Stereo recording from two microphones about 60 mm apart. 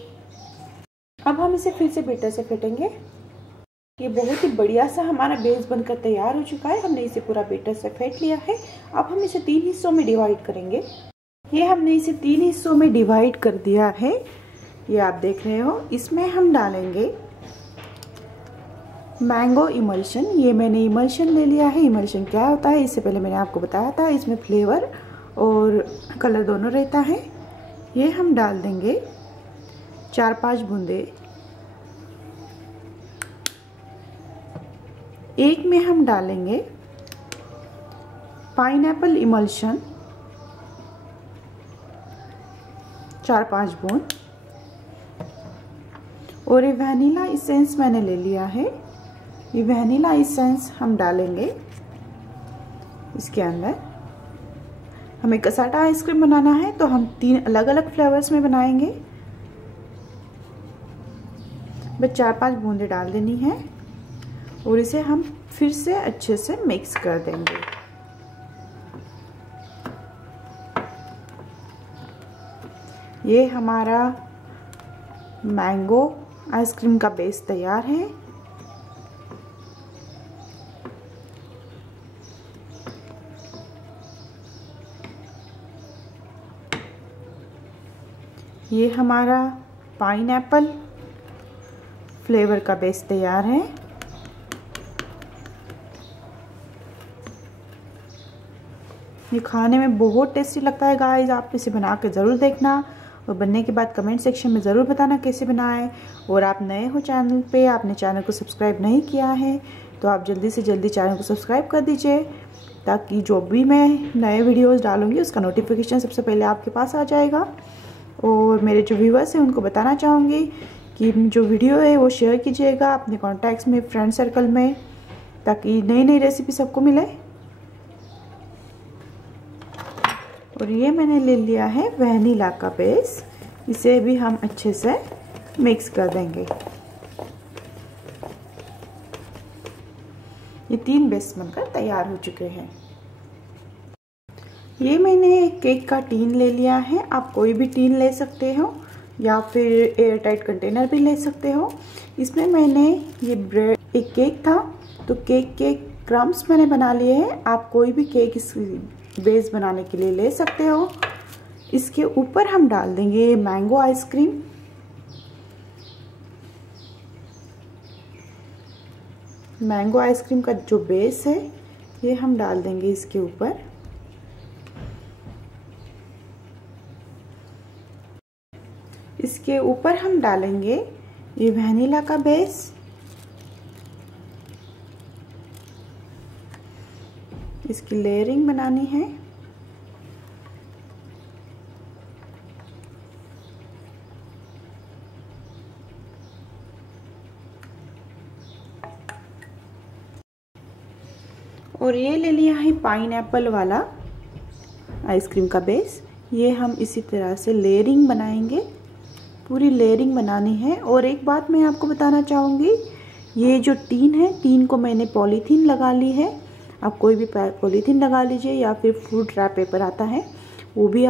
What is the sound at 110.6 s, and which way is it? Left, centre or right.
A woman's voice, left.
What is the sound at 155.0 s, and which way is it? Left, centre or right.
A woman's voice, left.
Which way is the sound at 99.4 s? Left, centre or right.
Left.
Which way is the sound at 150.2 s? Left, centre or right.
Left.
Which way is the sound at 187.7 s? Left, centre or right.
Left.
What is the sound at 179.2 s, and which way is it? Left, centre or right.
A woman's voice, left.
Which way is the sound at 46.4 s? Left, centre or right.
Left.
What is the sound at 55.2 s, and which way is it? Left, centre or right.
A woman's voice, left.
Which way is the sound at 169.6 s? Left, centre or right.
Left.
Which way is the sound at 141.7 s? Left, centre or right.
Left.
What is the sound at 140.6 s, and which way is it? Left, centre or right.
A woman's voice, left.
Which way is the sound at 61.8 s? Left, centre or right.
Left.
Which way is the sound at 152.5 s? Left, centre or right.
Left.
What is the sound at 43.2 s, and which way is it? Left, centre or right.
A woman's voice, left.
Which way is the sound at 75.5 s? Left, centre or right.
Left.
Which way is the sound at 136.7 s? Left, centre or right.
Centre.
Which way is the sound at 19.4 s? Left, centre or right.
Left.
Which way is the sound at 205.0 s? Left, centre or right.
Left.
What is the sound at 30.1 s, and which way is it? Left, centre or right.
A woman's voice, left.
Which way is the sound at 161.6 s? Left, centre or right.
Left.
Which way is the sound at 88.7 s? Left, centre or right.
Left.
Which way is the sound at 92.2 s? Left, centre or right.
Left.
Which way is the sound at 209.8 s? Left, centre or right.
Left.